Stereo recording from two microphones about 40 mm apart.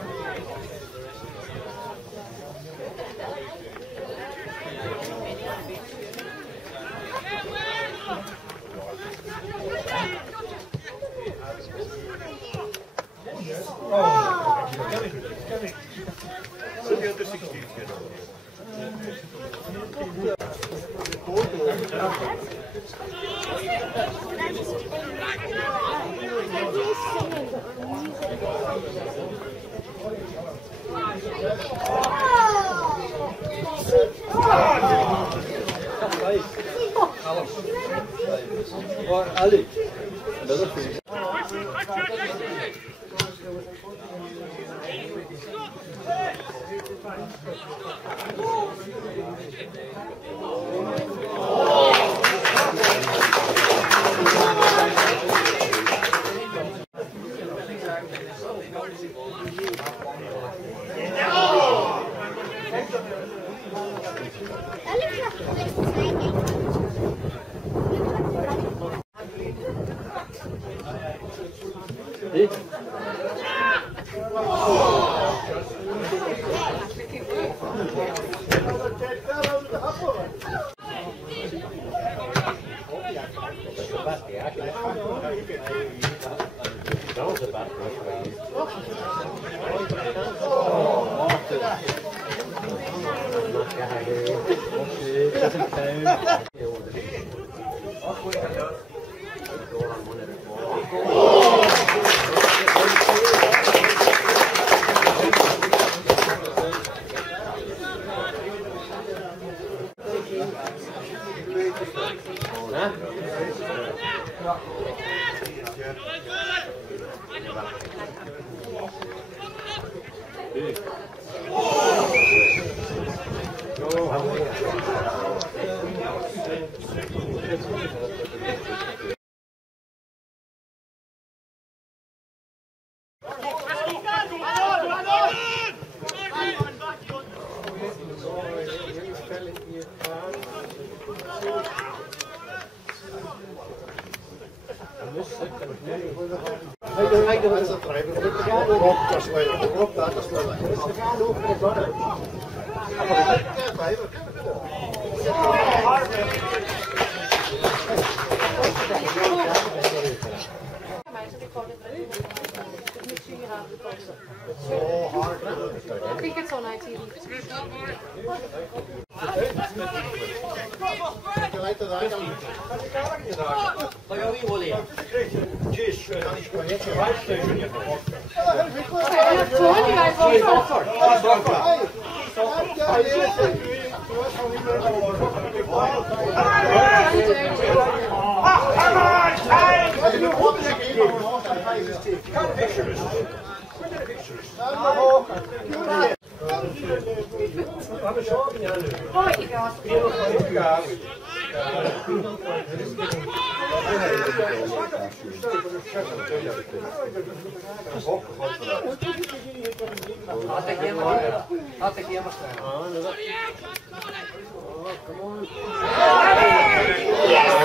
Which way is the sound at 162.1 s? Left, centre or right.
Centre.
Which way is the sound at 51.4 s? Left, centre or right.
Centre.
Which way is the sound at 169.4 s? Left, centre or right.
Centre.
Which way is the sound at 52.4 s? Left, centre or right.
Centre.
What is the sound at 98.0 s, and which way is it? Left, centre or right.
Speech, centre.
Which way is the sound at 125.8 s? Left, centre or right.
Centre.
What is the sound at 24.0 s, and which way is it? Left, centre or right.
Chatter, centre.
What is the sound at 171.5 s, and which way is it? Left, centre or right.
Speech, centre.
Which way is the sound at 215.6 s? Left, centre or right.
Centre.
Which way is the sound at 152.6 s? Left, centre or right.
Centre.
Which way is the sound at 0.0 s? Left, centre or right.
Centre.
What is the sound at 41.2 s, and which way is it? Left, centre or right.
Chatter, centre.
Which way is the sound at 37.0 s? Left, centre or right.
Centre.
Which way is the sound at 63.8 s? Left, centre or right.
Centre.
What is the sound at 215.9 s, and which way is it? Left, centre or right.
Chatter, centre.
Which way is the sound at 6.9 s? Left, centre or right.
Centre.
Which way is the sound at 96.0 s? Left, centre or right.
Left.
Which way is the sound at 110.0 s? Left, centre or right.
Centre.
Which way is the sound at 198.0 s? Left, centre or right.
Centre.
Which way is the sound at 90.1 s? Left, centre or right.
Centre.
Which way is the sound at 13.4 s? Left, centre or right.
Centre.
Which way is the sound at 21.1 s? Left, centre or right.
Centre.